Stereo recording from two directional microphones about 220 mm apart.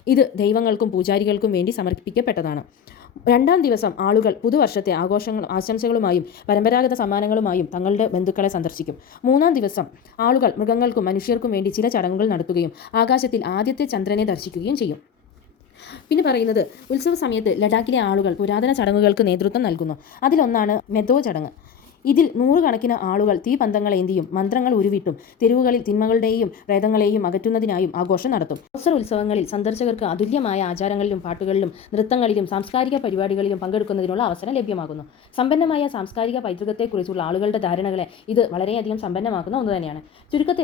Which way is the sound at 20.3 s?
40° left (ahead or behind).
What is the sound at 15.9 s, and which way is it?
Speech, 50° left (ahead or behind).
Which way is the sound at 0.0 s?
45° left (ahead or behind).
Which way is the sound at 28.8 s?
25° left (ahead or behind).